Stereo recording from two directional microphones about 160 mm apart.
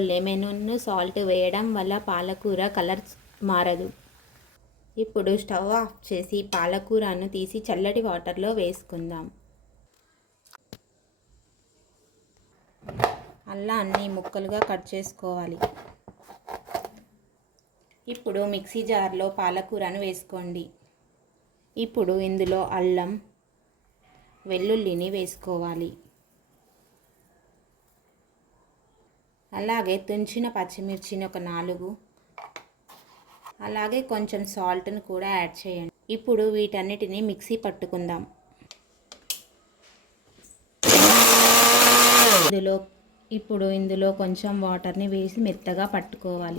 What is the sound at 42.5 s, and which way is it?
Speech, 50° left (ahead or behind).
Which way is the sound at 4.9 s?
55° left (ahead or behind).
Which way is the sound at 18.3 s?
90° right.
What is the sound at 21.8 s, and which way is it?
A woman's voice, 55° right (ahead or behind).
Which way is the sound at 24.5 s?
60° right (ahead or behind).